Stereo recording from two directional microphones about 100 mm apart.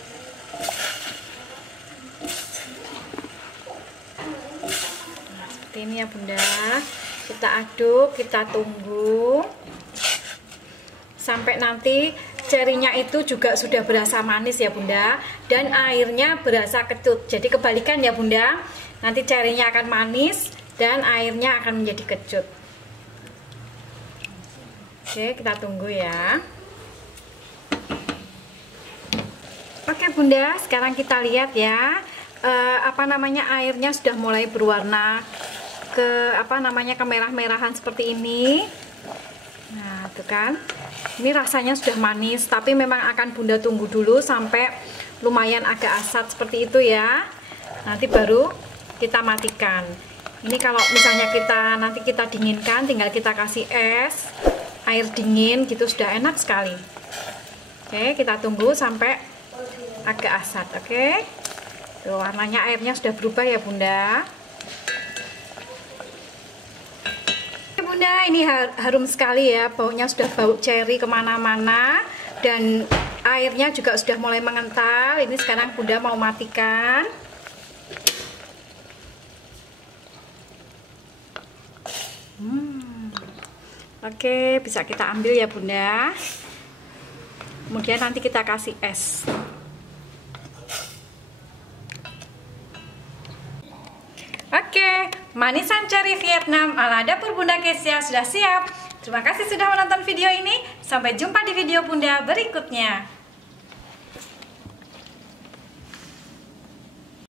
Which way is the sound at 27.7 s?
5° left (ahead or behind).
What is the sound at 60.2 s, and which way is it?
Speech, 30° left (ahead or behind).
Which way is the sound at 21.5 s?
25° left (ahead or behind).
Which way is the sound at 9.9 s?
5° left (ahead or behind).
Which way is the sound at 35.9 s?
25° left (ahead or behind).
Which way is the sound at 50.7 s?
Centre (ahead or behind).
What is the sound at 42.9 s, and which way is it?
Speech, 30° left (ahead or behind).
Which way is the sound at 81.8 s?
10° left (ahead or behind).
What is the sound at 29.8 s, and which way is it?
A woman's voice, 30° left (ahead or behind).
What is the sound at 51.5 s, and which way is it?
A woman's voice, 30° left (ahead or behind).